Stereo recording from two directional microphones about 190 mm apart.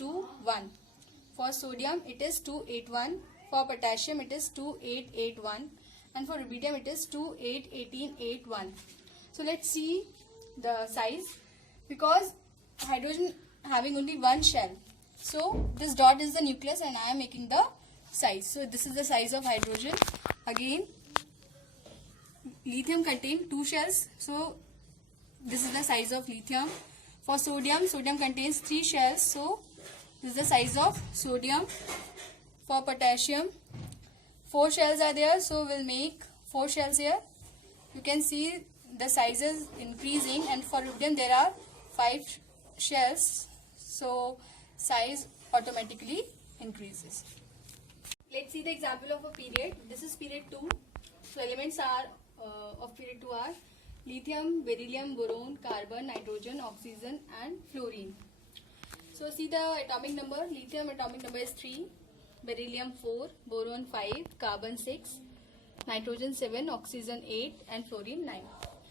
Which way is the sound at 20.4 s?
45° left (ahead or behind).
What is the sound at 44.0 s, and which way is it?
A woman's voice, 25° left (ahead or behind).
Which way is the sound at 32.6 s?
30° left (ahead or behind).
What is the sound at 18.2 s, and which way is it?
A woman's voice, 40° left (ahead or behind).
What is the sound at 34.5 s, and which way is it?
A woman's voice, 25° left (ahead or behind).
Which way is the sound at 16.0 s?
30° left (ahead or behind).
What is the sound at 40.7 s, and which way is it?
A woman's voice, 25° left (ahead or behind).